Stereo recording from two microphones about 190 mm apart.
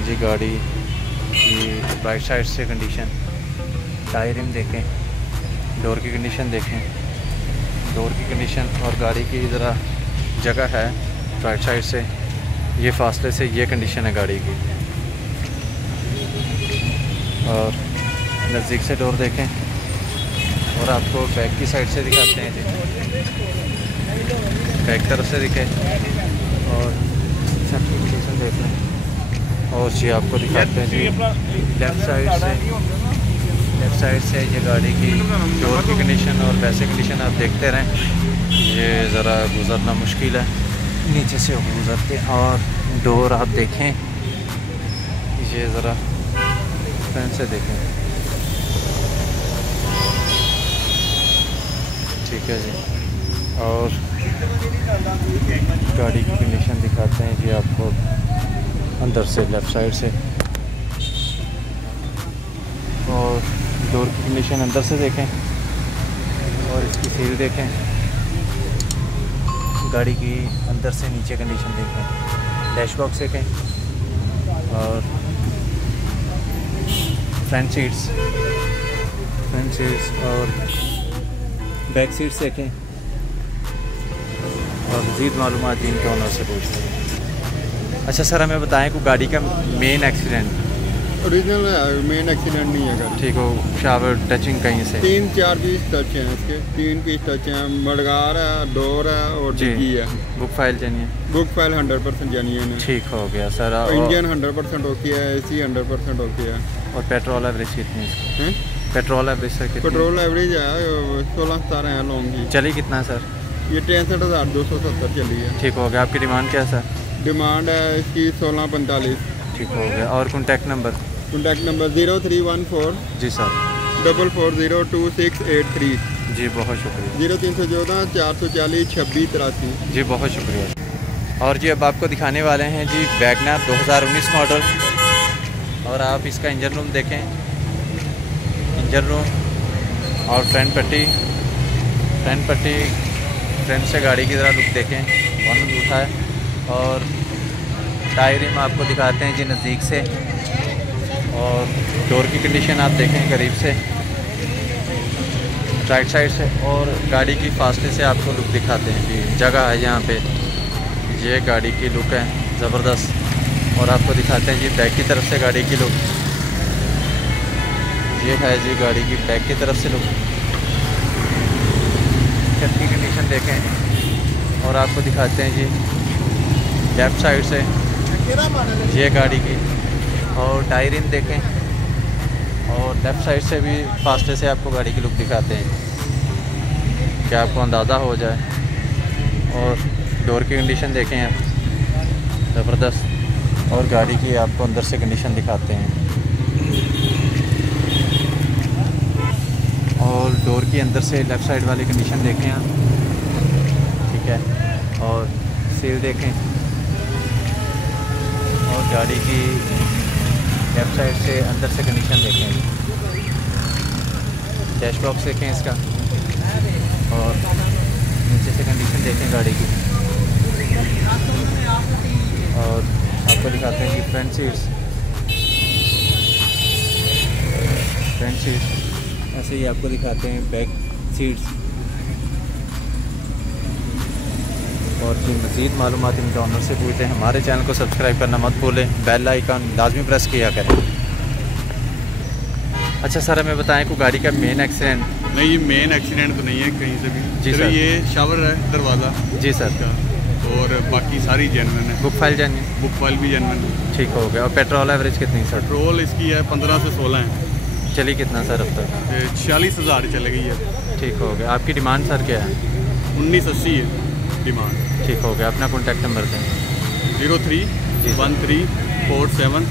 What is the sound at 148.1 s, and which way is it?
A man's voice, centre (ahead or behind).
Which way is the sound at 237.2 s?
15° left (ahead or behind).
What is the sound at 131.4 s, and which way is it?
Speech, centre (ahead or behind).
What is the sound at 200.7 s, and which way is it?
Speech, centre (ahead or behind).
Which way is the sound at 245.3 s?
35° left (ahead or behind).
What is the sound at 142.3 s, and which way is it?
A man's voice, 5° right (ahead or behind).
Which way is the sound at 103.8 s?
30° left (ahead or behind).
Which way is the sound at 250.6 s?
45° left (ahead or behind).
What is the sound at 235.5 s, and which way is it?
Speech, 25° left (ahead or behind).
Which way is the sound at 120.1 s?
5° right (ahead or behind).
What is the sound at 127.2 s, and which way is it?
Speech, 35° left (ahead or behind).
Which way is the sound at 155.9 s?
Centre (ahead or behind).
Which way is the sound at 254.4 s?
5° right (ahead or behind).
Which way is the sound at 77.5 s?
Centre (ahead or behind).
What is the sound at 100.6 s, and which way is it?
Speech, centre (ahead or behind).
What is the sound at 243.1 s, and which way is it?
Speech, centre (ahead or behind).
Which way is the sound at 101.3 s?
35° left (ahead or behind).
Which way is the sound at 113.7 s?
35° left (ahead or behind).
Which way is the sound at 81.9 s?
35° left (ahead or behind).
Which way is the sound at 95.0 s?
30° left (ahead or behind).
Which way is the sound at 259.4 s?
45° left (ahead or behind).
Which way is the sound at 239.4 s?
20° left (ahead or behind).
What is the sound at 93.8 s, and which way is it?
Speech, centre (ahead or behind).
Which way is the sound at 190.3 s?
5° right (ahead or behind).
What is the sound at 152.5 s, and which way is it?
A man's voice, 5° right (ahead or behind).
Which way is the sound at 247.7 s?
40° left (ahead or behind).